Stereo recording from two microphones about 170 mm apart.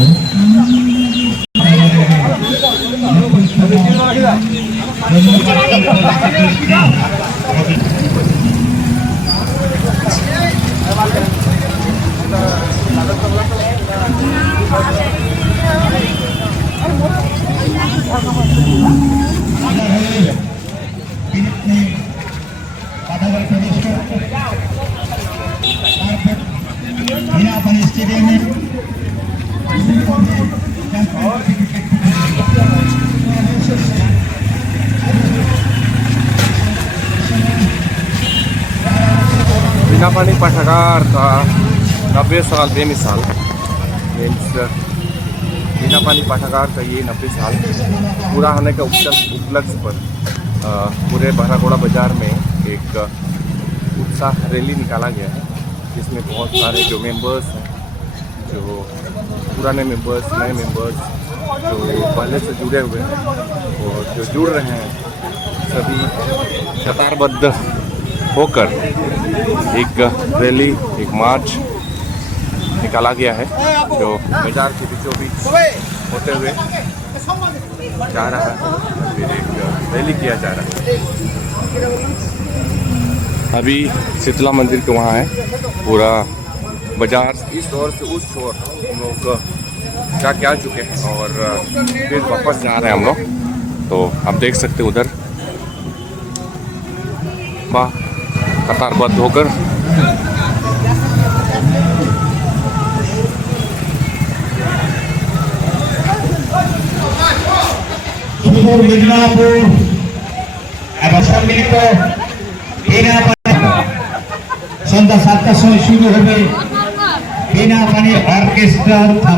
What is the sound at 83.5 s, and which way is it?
Speech, 50° left (ahead or behind).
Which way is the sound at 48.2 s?
15° right (ahead or behind).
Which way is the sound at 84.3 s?
35° left (ahead or behind).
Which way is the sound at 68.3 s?
10° left (ahead or behind).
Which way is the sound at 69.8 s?
10° left (ahead or behind).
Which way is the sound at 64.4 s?
20° right (ahead or behind).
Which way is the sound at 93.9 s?
5° left (ahead or behind).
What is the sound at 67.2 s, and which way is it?
Speech, 30° right (ahead or behind).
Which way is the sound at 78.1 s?
10° right (ahead or behind).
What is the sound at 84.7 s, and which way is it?
Speech, 20° left (ahead or behind).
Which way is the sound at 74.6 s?
25° right (ahead or behind).